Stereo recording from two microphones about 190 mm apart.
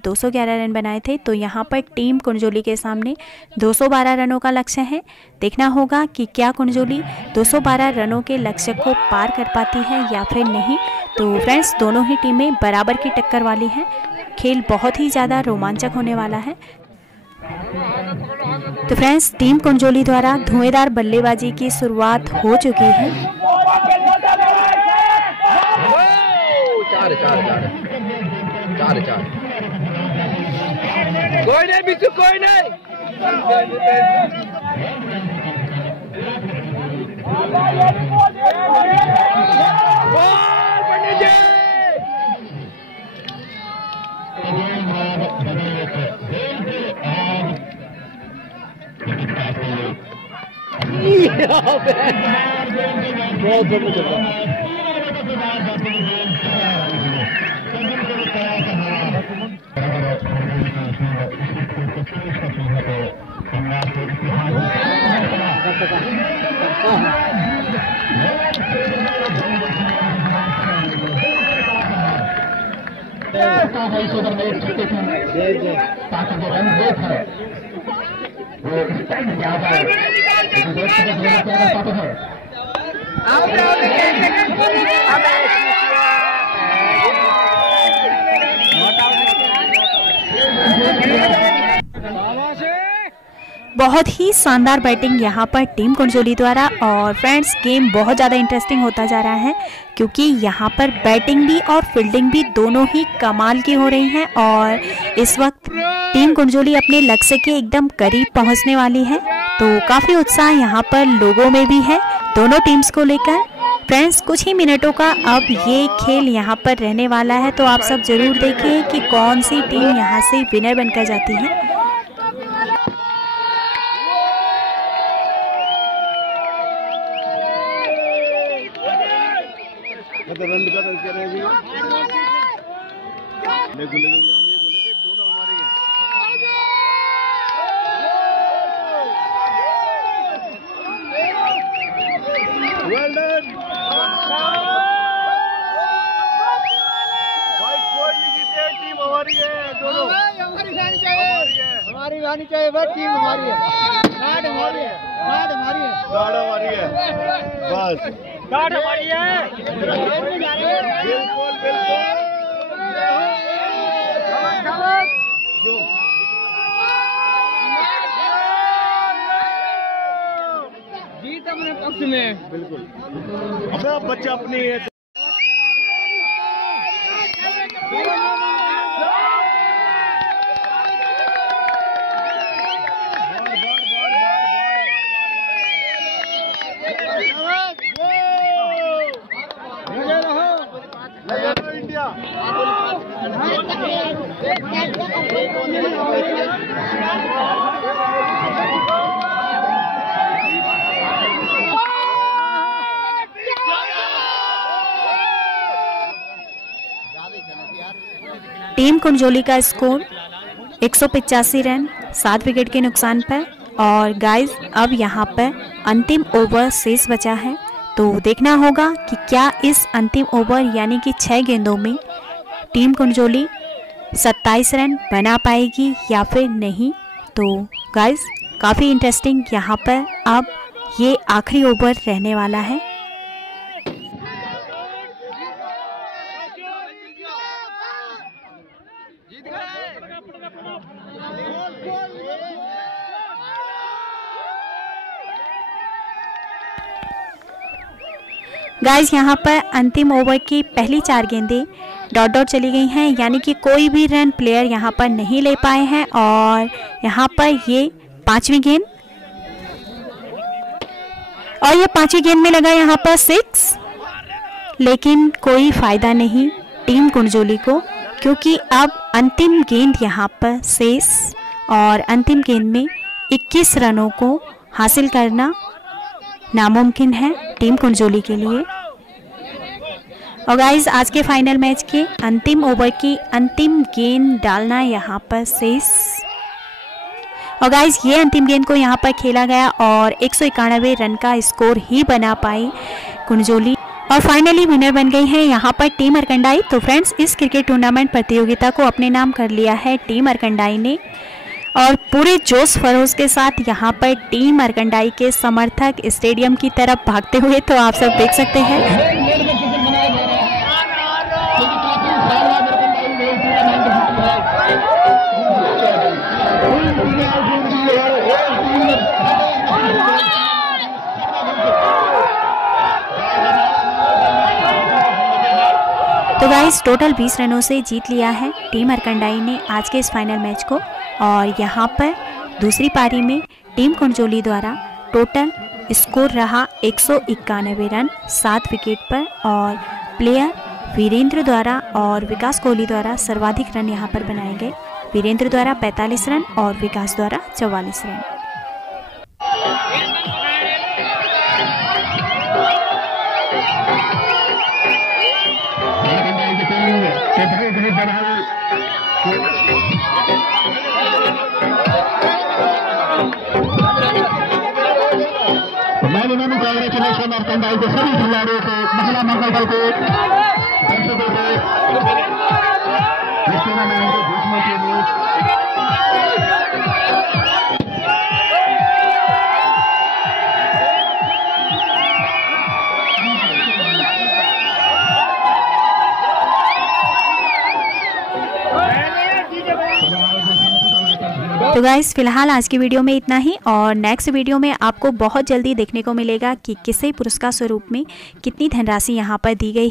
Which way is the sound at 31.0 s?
50° left (ahead or behind).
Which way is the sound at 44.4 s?
35° left (ahead or behind).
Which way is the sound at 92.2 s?
60° right (ahead or behind).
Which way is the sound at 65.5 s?
50° right (ahead or behind).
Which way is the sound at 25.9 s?
60° left (ahead or behind).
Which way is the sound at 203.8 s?
30° right (ahead or behind).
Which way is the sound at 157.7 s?
30° left (ahead or behind).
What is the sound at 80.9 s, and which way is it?
Speech, 60° right (ahead or behind).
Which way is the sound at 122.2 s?
55° left (ahead or behind).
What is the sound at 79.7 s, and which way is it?
Chatter, 55° right (ahead or behind).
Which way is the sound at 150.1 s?
55° left (ahead or behind).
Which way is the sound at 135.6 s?
65° left (ahead or behind).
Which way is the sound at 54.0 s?
30° left (ahead or behind).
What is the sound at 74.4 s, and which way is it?
Speech, 45° right (ahead or behind).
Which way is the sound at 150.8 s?
40° left (ahead or behind).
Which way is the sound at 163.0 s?
60° left (ahead or behind).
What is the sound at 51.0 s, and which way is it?
Speech, 45° right (ahead or behind).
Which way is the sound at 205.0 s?
35° right (ahead or behind).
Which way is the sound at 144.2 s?
Centre (ahead or behind).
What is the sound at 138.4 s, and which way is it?
Crowd, 65° left (ahead or behind).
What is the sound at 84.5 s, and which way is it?
Run, 55° right (ahead or behind).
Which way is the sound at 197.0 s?
10° right (ahead or behind).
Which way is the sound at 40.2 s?
60° left (ahead or behind).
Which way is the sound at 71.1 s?
55° right (ahead or behind).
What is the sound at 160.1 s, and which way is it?
Speech, 60° left (ahead or behind).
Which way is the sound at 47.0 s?
30° left (ahead or behind).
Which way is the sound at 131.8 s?
60° left (ahead or behind).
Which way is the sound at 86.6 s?
50° right (ahead or behind).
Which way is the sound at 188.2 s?
45° left (ahead or behind).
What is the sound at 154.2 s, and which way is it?
Speech, 50° left (ahead or behind).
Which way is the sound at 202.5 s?
35° left (ahead or behind).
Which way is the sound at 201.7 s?
10° left (ahead or behind).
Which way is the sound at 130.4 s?
60° left (ahead or behind).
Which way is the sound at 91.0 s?
50° right (ahead or behind).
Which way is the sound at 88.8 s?
60° left (ahead or behind).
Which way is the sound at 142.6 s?
50° left (ahead or behind).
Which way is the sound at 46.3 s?
35° left (ahead or behind).